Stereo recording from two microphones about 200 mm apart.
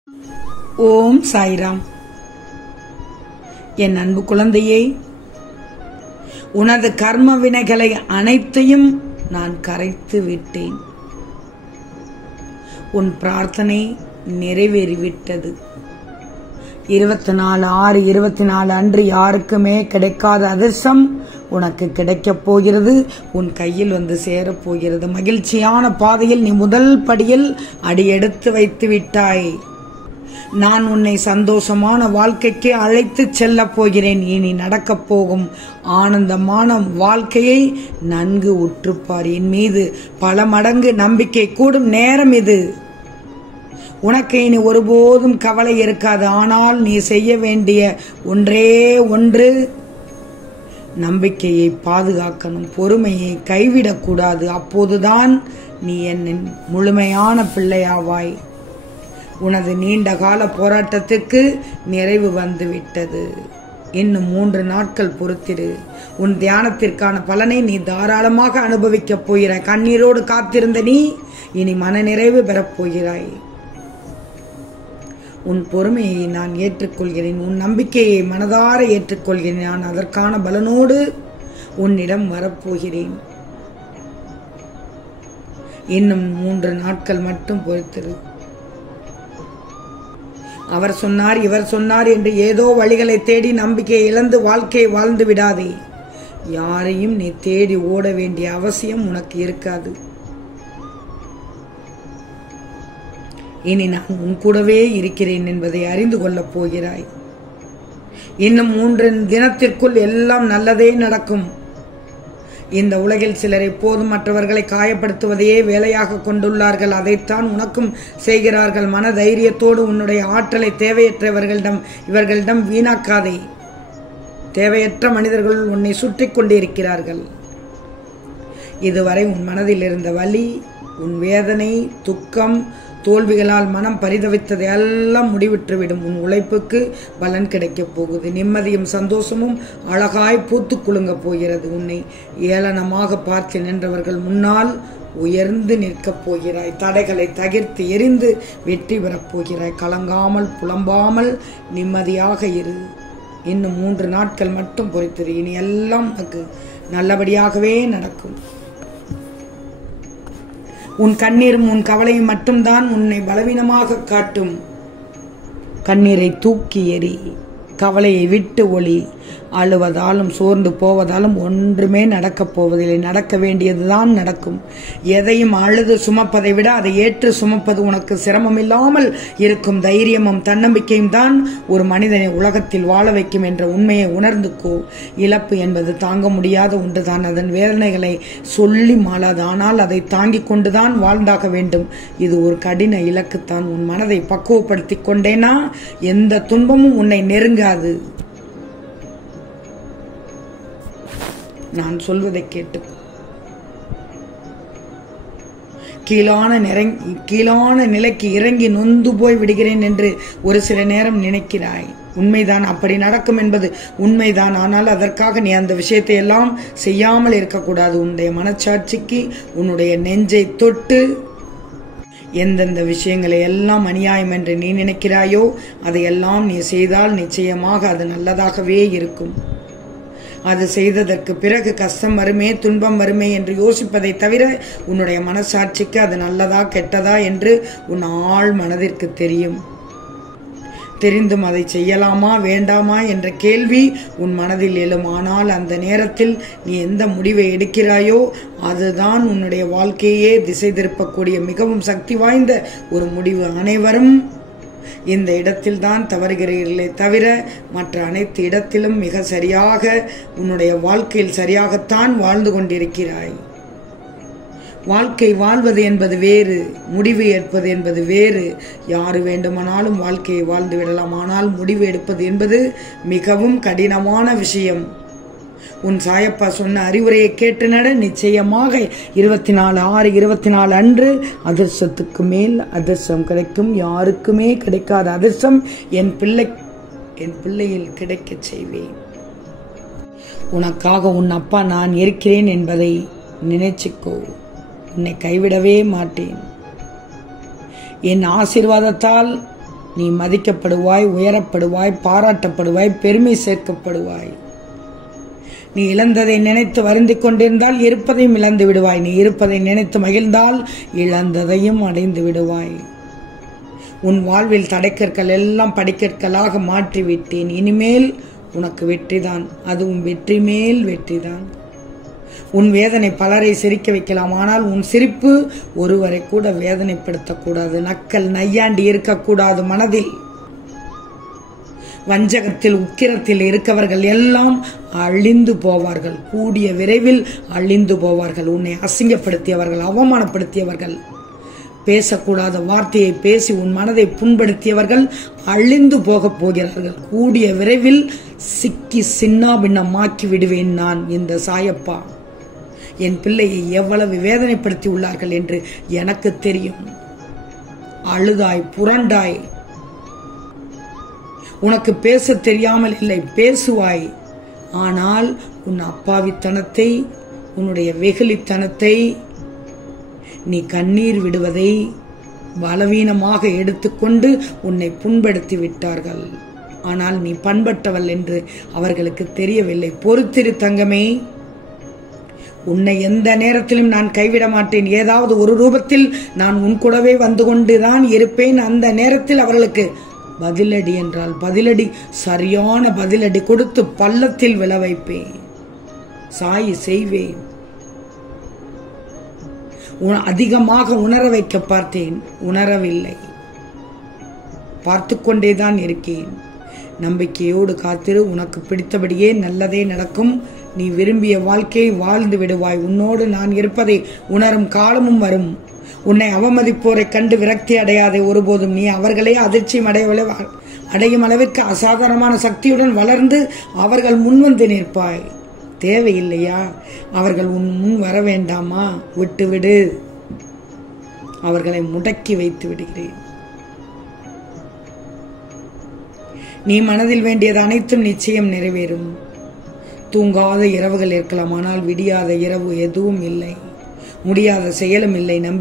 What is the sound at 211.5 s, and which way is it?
Speech, 40° right (ahead or behind).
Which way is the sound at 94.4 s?
45° right (ahead or behind).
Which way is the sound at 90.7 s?
50° right (ahead or behind).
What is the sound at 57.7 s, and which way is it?
Speech, 50° right (ahead or behind).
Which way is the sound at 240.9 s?
50° right (ahead or behind).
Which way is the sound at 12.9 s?
35° right (ahead or behind).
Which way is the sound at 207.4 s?
35° right (ahead or behind).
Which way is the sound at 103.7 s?
50° right (ahead or behind).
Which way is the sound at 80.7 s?
40° right (ahead or behind).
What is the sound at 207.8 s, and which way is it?
Speech, 50° right (ahead or behind).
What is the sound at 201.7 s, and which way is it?
Speech, 35° right (ahead or behind).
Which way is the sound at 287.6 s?
35° right (ahead or behind).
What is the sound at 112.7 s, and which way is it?
Speech, 50° right (ahead or behind).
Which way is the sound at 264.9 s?
50° right (ahead or behind).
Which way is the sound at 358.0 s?
40° right (ahead or behind).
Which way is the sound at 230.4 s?
45° right (ahead or behind).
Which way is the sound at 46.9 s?
35° right (ahead or behind).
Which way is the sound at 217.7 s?
50° right (ahead or behind).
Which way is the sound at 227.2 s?
65° right (ahead or behind).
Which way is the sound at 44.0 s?
35° right (ahead or behind).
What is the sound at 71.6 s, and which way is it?
Speech, 50° right (ahead or behind).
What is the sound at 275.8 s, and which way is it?
Speech, 50° right (ahead or behind).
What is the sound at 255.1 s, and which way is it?
Speech, 50° right (ahead or behind).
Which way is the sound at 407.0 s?
40° right (ahead or behind).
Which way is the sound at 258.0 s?
50° right (ahead or behind).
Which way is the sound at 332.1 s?
40° right (ahead or behind).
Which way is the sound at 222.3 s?
50° right (ahead or behind).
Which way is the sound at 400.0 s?
40° right (ahead or behind).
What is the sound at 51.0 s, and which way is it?
Speech, 30° right (ahead or behind).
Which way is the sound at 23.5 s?
35° right (ahead or behind).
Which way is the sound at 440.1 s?
40° right (ahead or behind).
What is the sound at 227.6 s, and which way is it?
Speech, 50° right (ahead or behind).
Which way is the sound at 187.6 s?
35° right (ahead or behind).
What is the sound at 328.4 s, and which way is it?
Speech, 35° right (ahead or behind).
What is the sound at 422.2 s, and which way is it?
Speech, 40° right (ahead or behind).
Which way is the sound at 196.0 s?
35° right (ahead or behind).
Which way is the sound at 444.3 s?
40° right (ahead or behind).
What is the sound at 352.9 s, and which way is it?
A woman's voice, 45° right (ahead or behind).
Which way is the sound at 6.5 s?
30° right (ahead or behind).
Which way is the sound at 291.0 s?
20° right (ahead or behind).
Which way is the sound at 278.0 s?
30° right (ahead or behind).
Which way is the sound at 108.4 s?
45° right (ahead or behind).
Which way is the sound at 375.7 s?
40° right (ahead or behind).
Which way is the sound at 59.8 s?
45° right (ahead or behind).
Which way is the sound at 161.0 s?
55° right (ahead or behind).